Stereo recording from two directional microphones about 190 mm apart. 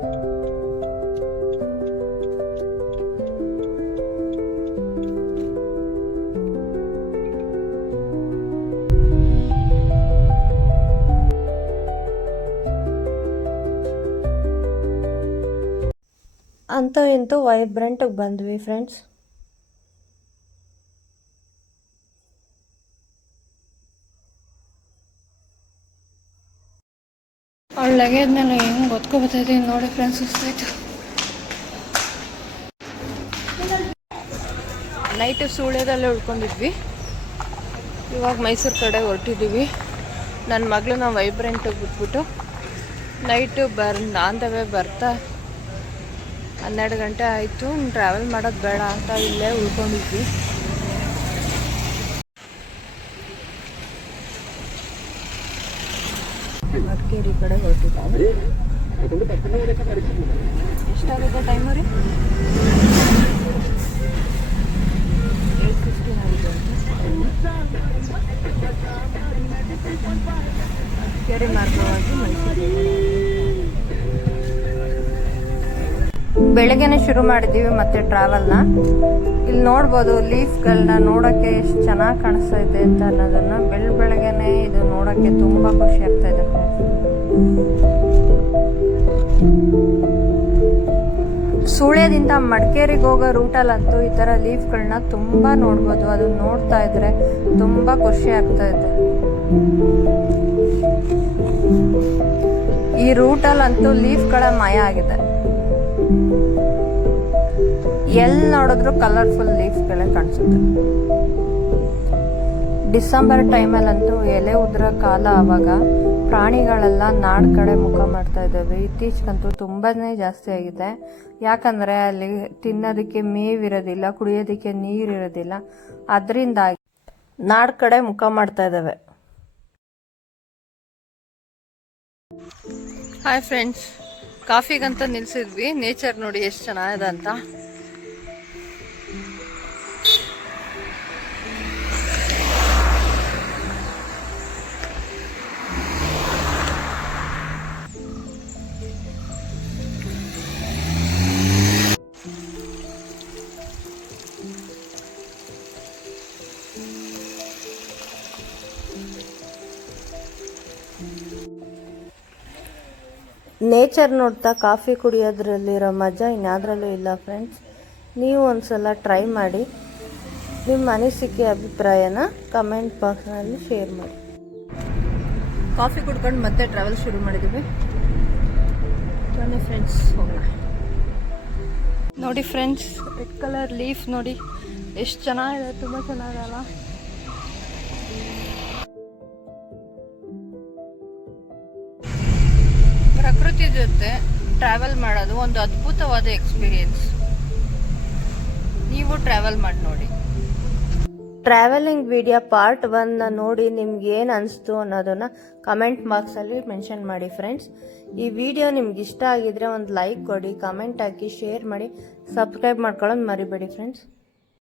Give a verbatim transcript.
ಅಂತೂ ಇಂತೂ ವೈಬ್ರೆಂಟಿಗೆ ಬಂದ್ವಿ ಫ್ರೆಂಡ್ಸ್. ಅವಳ ಲಗೇಜ್ ನಾನು ಹೆಂಗೆ ಗೊತ್ಕೊಬರ್ತಾಯಿದ್ದೀನಿ ನೋಡಿ ಫ್ರೆಂಡ್ಸ್. ಸುಸ್ತಾಯ್ತು. ನೈಟು ಸುಳ್ಯದಲ್ಲೇ ಉಳ್ಕೊಂಡಿದ್ವಿ. ಇವಾಗ ಮೈಸೂರು ಕಡೆ ಹೊರಟಿದ್ದೀವಿ. ನನ್ನ ಮಗಳನ್ನ ವೈಬ್ರೆಂಟಿಗೆ ಬಿಟ್ಬಿಟ್ಟು ನೈಟು ಬರ್ ಆಂದವೇ ಬರ್ತಾ ಹನ್ನೆರಡು ಗಂಟೆ ಆಯಿತು. ಟ್ರಾವೆಲ್ ಮಾಡೋದು ಬೇಡ ಅಂತ ಇಲ್ಲೇ ಉಳ್ಕೊಂಡಿದ್ವಿ. ಮಡಿಕೇರಿ ಕಡೆ ಹೊರಟಿದ್ವಿ. ಎಷ್ಟಾಗುತ್ತೆ ಟೈಮು ರೀ? ಏಟ್ ಫಿಫ್ಟೀನ್ ಆಗಿದೆ. ಮಡಿಕೇರಿ ಮಾರ್ಗವಾಗಿ ಮೈಸೂರಿಗೆ ಬೆಳಗ್ಗೆನೆ ಶುರು ಮಾಡಿದ್ದೀವಿ ಮತ್ತೆ ಟ್ರಾವೆಲ್ನ. ಇಲ್ಲಿ ನೋಡ್ಬೋದು ಲೀಫ್ಗಳನ್ನ ನೋಡೋಕ್ಕೆ ಎಷ್ಟು ಚೆನ್ನಾಗಿ ಕಾಣಿಸ್ತಾ ಇದೆ ಅಂತ ಅನ್ನೋದನ್ನ. ಬೆಳ ಬೆಳಗ್ಗೆನೆ ಇದು ನೋಡೋಕ್ಕೆ ತುಂಬ ಖುಷಿ ಆಗ್ತಾ ಇದೆ. ಸುಳ್ಯದಿಂದ ಮಡಿಕೇರಿಗೆ ಹೋಗೋ ರೂಟಲ್ಲಂತೂ ಈ ಥರ ಲೀಫ್ಗಳನ್ನ ತುಂಬ ನೋಡ್ಬೋದು. ಅದನ್ನ ನೋಡ್ತಾ ಇದ್ರೆ ತುಂಬ ಖುಷಿ ಆಗ್ತಾ ಇದೆ. ಈ ರೂಟಲ್ಲಂತೂ ಲೀಫ್ಗಳ ಮಯ ಆಗಿದೆ. ಎಲ್ಲಿ ನೋಡಿದ್ರು ಕಲರ್ಫುಲ್ ಲೀಫ್ಗಳೇ ಕಾಣಿಸುತ್ತೆ. ಡಿಸೆಂಬರ್ ಟೈಮಲ್ಲಂತೂ ಎಲೆ ಉದುರ ಕಾಲ. ಆವಾಗ ಪ್ರಾಣಿಗಳೆಲ್ಲ ನಾಡ್ ಕಡೆ ಮುಖ ಮಾಡ್ತಾ ಇದ್ದಾವೆ. ಇತ್ತೀಚೆಗಂತೂ ತುಂಬಾನೇ ಜಾಸ್ತಿ ಆಗಿದೆ. ಯಾಕಂದ್ರೆ ಅಲ್ಲಿ ತಿನ್ನೋದಕ್ಕೆ ಮೇವಿರೋದಿಲ್ಲ, ಕುಡಿಯೋದಕ್ಕೆ ನೀರಿರೋದಿಲ್ಲ. ಅದರಿಂದಾಗಿ ನಾಡ್ ಕಡೆ ಮುಖ ಮಾಡ್ತಾ ಇದ್ದಾವೆ. Hi friends, ಕಾಫಿಗಂತ ನಿಲ್ಸಿದ್ವಿ. ನೇಚರ್ ನೋಡಿ ಎಷ್ಟು ಚೆನ್ನಾಗಿದೆ ಅಂತ. ನೇಚರ್ ನೋಡ್ತಾ ಕಾಫಿ ಕುಡಿಯೋದ್ರಲ್ಲಿರೋ ಮಜಾ ಇನ್ಯಾವುದ್ರಲ್ಲೂ ಇಲ್ಲ ಫ್ರೆಂಡ್ಸ್. ನೀವು ಒಂದ್ಸಲ ಟ್ರೈ ಮಾಡಿ. ನಿಮ್ಮ ಅನಿಸಿಕೆ ಅಭಿಪ್ರಾಯನ ಕಮೆಂಟ್ ಬಾಕ್ಸ್ನಲ್ಲಿ ಶೇರ್ ಮಾಡಿ. ಕಾಫಿ ಕುಡ್ಕೊಂಡು ಮತ್ತೆ ಟ್ರಾವೆಲ್ ಶುರು ಮಾಡಿದ್ದೀವಿ. ಬನ್ನಿ ಫ್ರೆಂಡ್ಸ್ ಹೋಗೋಣ. ನೋಡಿ ಫ್ರೆಂಡ್ಸ್, ರೆಡ್ ಕಲರ್ ಲೀಫ್ ನೋಡಿ ಎಷ್ಟು ಚೆನ್ನಾಗಿದೆ. ತುಂಬ ಚೆನ್ನಾಗಲ್ಲ? ಪ್ರಕೃತಿ ಜೊತೆ ಟ್ರಾವೆಲ್ ಮಾಡೋದು ಒಂದು ಅದ್ಭುತವಾದ ಎಕ್ಸ್ಪೀರಿಯನ್ಸ್. ನೀವು ಟ್ರಾವೆಲ್ ಮಾಡಿ ನೋಡಿ. ಟ್ರಾವೆಲಿಂಗ್ ವಿಡಿಯೋ ಪಾರ್ಟ್ ಒನ್ ನ ನೋಡಿ ನಿಮ್ಗೆ ಏನ್ ಅನಿಸ್ತು ಅನ್ನೋದನ್ನ ಕಮೆಂಟ್ ಬಾಕ್ಸ್ ಅಲ್ಲಿ ಮೆನ್ಷನ್ ಮಾಡಿ ಫ್ರೆಂಡ್ಸ್. ಈ ವಿಡಿಯೋ ನಿಮ್ಗೆ ಇಷ್ಟ ಆಗಿದ್ರೆ ಒಂದು ಲೈಕ್ ಕೊಡಿ, ಕಮೆಂಟ್ ಹಾಕಿ, ಶೇರ್ ಮಾಡಿ, ಸಬ್ಸ್ಕ್ರೈಬ್ ಮಾಡ್ಕೊಳ್ಳೋದು ಮರಿಬೇಡಿ ಫ್ರೆಂಡ್ಸ್.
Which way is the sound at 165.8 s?
Centre (ahead or behind).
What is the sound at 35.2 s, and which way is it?
Speech, centre (ahead or behind).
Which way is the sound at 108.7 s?
15° left (ahead or behind).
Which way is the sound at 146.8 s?
Centre (ahead or behind).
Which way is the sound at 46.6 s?
Centre (ahead or behind).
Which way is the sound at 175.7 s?
10° right (ahead or behind).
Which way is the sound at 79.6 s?
15° left (ahead or behind).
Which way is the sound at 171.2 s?
15° left (ahead or behind).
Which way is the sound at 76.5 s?
15° left (ahead or behind).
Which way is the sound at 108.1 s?
20° left (ahead or behind).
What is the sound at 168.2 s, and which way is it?
A woman's voice, 10° left (ahead or behind).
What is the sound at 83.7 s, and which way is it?
Speech, 10° left (ahead or behind).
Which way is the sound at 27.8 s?
Centre (ahead or behind).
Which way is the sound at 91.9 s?
15° left (ahead or behind).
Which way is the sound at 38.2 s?
Centre (ahead or behind).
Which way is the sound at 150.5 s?
65° right (ahead or behind).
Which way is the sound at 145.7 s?
55° right (ahead or behind).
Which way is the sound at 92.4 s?
5° left (ahead or behind).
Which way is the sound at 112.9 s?
15° left (ahead or behind).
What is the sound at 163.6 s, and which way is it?
A woman's voice, 15° left (ahead or behind).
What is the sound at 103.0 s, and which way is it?
Speech, 15° left (ahead or behind).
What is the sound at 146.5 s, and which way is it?
Vehicle, 15° right (ahead or behind).